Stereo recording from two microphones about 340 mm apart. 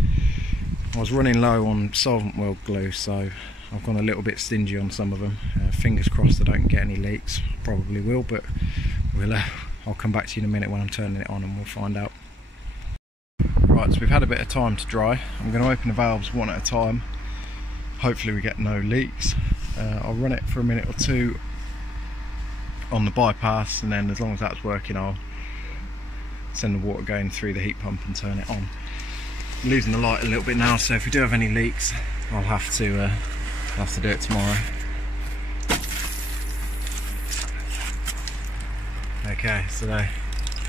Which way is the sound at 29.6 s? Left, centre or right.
Centre.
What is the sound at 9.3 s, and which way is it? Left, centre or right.
Speech, centre.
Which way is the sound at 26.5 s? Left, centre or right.
Centre.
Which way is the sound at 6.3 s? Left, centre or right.
Centre.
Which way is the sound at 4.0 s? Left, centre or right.
Centre.